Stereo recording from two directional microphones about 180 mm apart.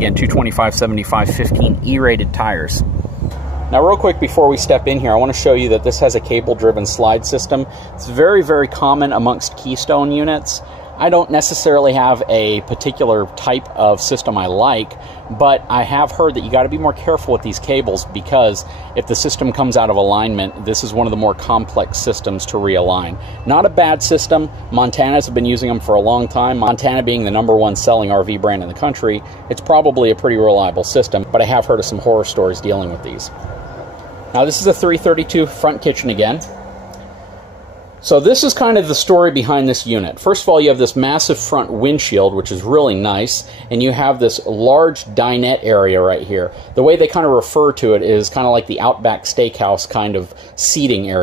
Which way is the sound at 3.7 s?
15° right (ahead or behind).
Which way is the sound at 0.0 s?
10° right (ahead or behind).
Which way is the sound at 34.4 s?
30° right (ahead or behind).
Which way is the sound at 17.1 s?
30° right (ahead or behind).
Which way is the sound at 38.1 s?
25° right (ahead or behind).